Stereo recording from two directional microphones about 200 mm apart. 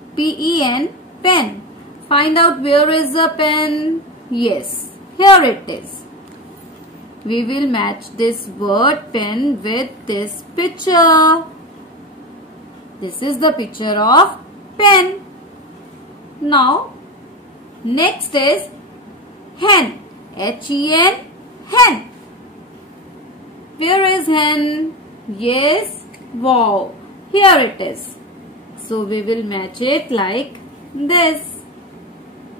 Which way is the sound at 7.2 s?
25° left (ahead or behind).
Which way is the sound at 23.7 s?
30° left (ahead or behind).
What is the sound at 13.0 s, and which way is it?
Speech, 25° left (ahead or behind).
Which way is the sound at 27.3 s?
25° left (ahead or behind).